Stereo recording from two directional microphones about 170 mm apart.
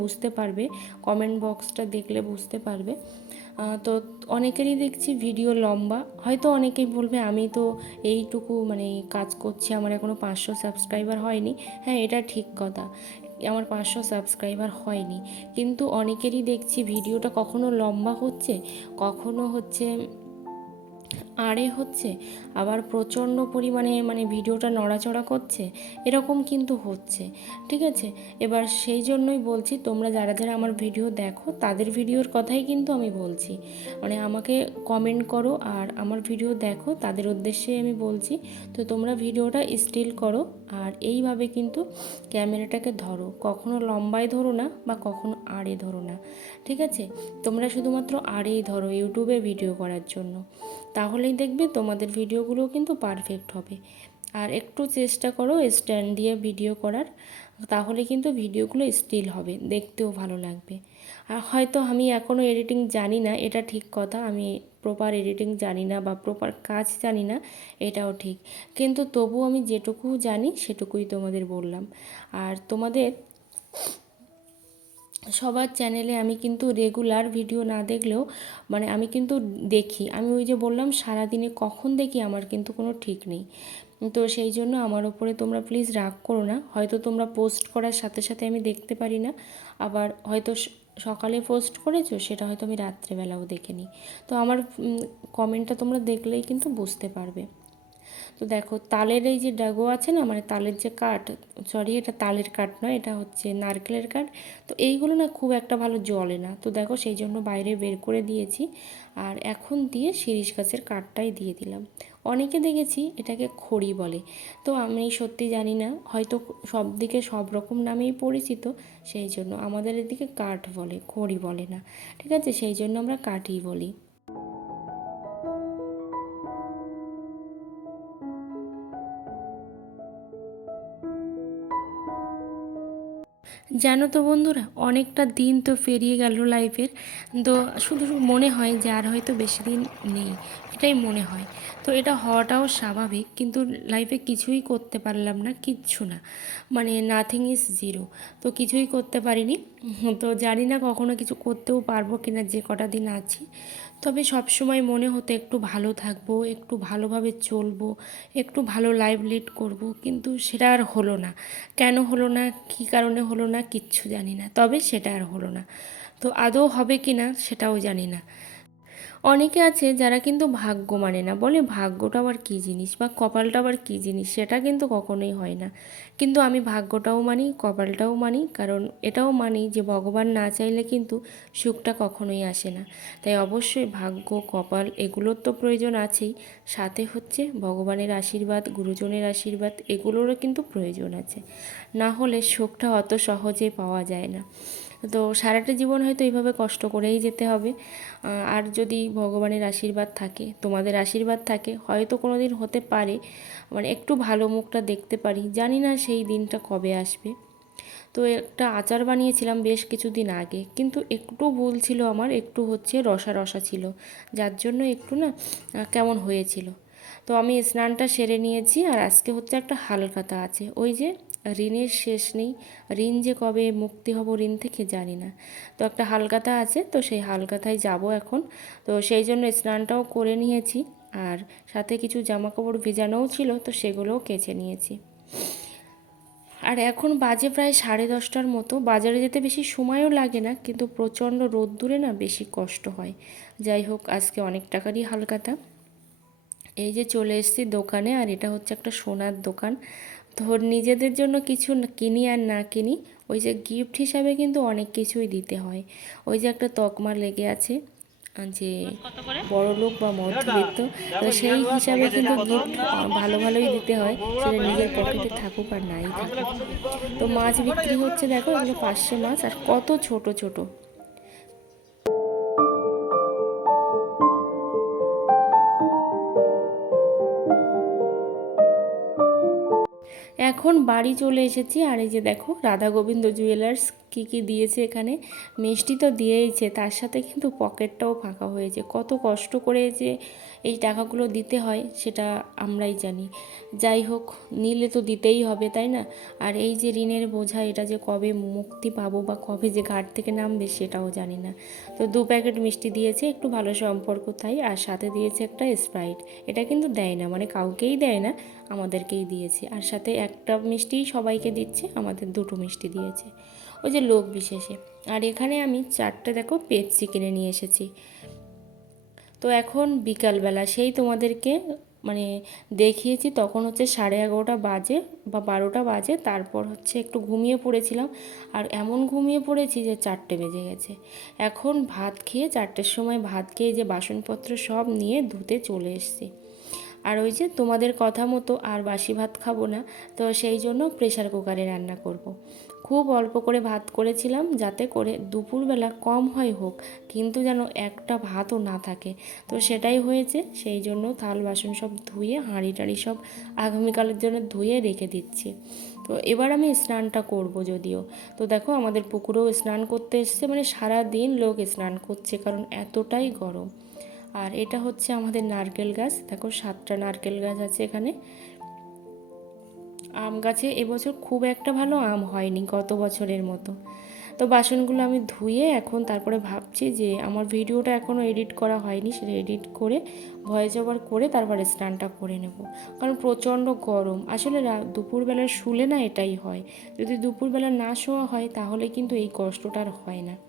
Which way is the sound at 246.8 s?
45° right (ahead or behind).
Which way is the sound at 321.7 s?
40° right (ahead or behind).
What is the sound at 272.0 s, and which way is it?
Music, centre (ahead or behind).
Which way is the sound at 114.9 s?
35° right (ahead or behind).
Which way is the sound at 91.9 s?
35° right (ahead or behind).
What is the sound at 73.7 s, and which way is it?
Dog, 25° right (ahead or behind).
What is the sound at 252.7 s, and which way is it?
Speech, 50° right (ahead or behind).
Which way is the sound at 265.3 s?
50° right (ahead or behind).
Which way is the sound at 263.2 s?
50° right (ahead or behind).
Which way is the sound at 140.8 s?
55° right (ahead or behind).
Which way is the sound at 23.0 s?
30° right (ahead or behind).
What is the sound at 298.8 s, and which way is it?
A woman's voice, 45° right (ahead or behind).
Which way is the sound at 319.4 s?
45° right (ahead or behind).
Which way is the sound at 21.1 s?
40° right (ahead or behind).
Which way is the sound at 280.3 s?
50° right (ahead or behind).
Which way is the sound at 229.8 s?
45° right (ahead or behind).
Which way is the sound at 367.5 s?
40° right (ahead or behind).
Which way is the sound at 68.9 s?
35° right (ahead or behind).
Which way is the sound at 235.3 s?
35° right (ahead or behind).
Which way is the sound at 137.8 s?
50° right (ahead or behind).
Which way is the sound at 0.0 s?
40° right (ahead or behind).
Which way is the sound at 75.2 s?
35° right (ahead or behind).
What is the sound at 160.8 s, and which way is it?
A woman's voice, 50° right (ahead or behind).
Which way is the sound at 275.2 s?
5° right (ahead or behind).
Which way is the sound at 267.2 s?
45° right (ahead or behind).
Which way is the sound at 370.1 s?
40° right (ahead or behind).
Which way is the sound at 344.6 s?
40° right (ahead or behind).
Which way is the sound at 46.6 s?
40° right (ahead or behind).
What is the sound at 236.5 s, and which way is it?
A woman's voice, 50° right (ahead or behind).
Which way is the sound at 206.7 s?
45° right (ahead or behind).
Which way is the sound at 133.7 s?
60° right (ahead or behind).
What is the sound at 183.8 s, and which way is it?
Speech, 50° right (ahead or behind).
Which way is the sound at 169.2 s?
50° right (ahead or behind).